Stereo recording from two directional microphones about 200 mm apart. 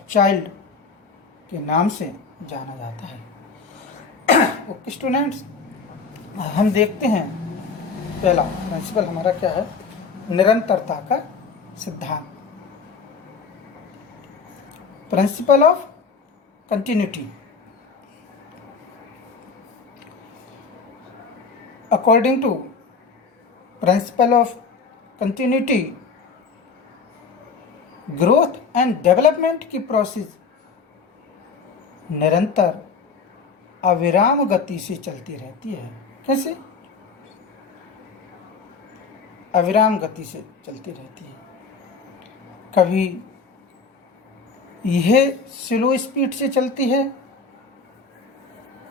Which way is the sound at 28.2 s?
40° left (ahead or behind).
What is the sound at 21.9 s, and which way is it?
A woman's voice, 40° left (ahead or behind).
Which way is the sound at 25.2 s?
40° left (ahead or behind).